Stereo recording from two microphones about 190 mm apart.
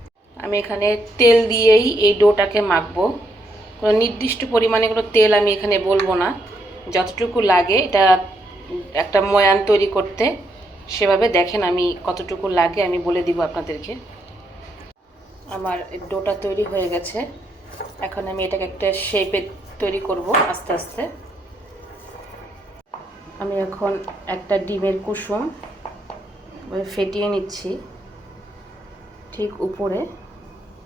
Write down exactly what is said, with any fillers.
আমি এখানে তেল দিয়েই এই ডোটাকে মাখবো। কোনো নির্দিষ্ট পরিমাণে কোনো তেল আমি এখানে বলবো না, যতটুকু লাগে এটা একটা ময়ান তৈরি করতে সেভাবে দেখেন আমি কতটুকু লাগে আমি বলে দিব আপনাদেরকে। আমার ডোটা তৈরি হয়ে গেছে, এখন আমি এটাকে একটা শেপে তৈরি করব আস্তে আস্তে। আমি এখন একটা ডিমের কুসুম ফেটিয়ে নিচ্ছি ঠিক উপরে।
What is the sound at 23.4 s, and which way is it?
A woman's voice, 10° left (ahead or behind).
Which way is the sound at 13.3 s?
Centre (ahead or behind).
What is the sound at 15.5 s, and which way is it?
A woman's voice, 5° left (ahead or behind).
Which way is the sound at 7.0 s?
15° left (ahead or behind).